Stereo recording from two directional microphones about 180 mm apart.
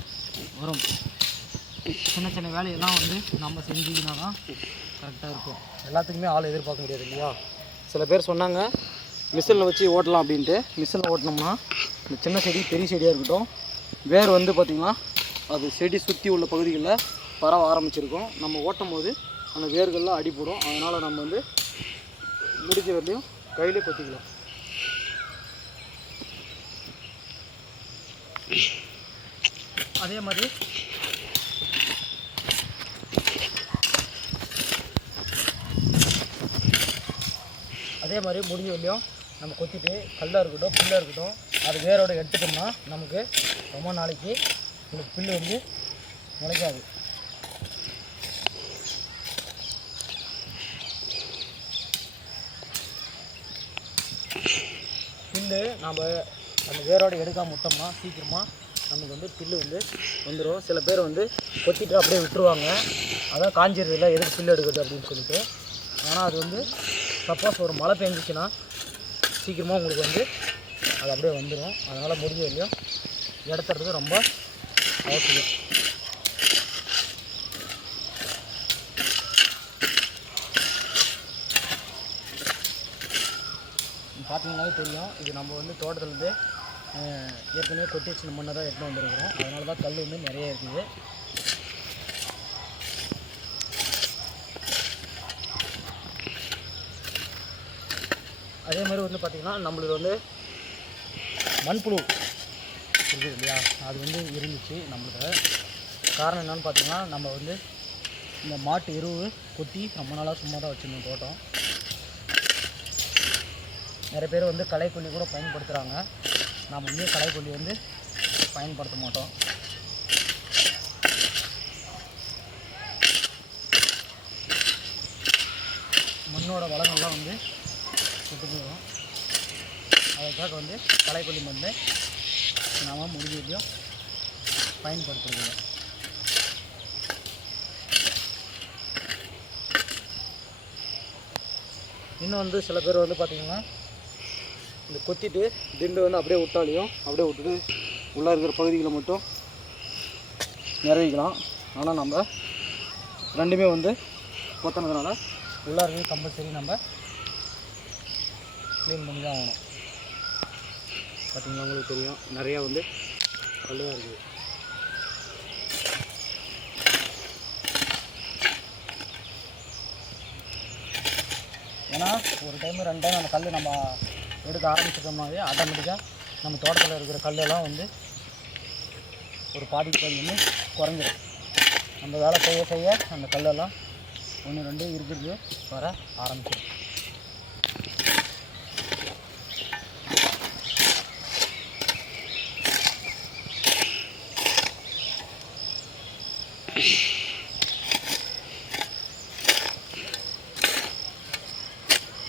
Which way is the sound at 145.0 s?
Centre (ahead or behind).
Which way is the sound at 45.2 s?
Centre (ahead or behind).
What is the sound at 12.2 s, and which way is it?
Speech, 5° left (ahead or behind).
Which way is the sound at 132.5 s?
Centre (ahead or behind).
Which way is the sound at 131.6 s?
Centre (ahead or behind).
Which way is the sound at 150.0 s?
5° right (ahead or behind).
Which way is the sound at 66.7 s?
5° right (ahead or behind).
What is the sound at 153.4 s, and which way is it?
Speech, centre (ahead or behind).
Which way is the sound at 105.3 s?
5° right (ahead or behind).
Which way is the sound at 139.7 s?
10° right (ahead or behind).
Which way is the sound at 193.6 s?
5° right (ahead or behind).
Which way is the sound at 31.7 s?
10° left (ahead or behind).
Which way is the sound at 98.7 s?
5° right (ahead or behind).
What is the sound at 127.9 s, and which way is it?
Pulleys, centre (ahead or behind).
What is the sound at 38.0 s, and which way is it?
Speech, 10° left (ahead or behind).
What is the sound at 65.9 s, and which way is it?
Pulleys, 5° left (ahead or behind).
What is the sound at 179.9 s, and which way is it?
Speech, 10° right (ahead or behind).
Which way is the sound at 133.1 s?
Centre (ahead or behind).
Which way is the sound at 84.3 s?
5° left (ahead or behind).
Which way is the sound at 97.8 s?
Centre (ahead or behind).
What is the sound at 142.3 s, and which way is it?
Speech, centre (ahead or behind).